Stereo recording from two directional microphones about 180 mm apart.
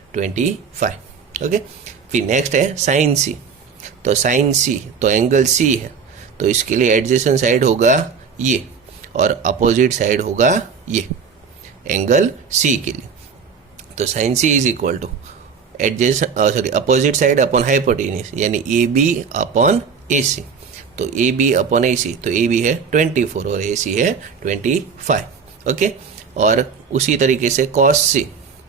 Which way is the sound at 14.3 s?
40° right (ahead or behind).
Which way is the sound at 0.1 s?
40° right (ahead or behind).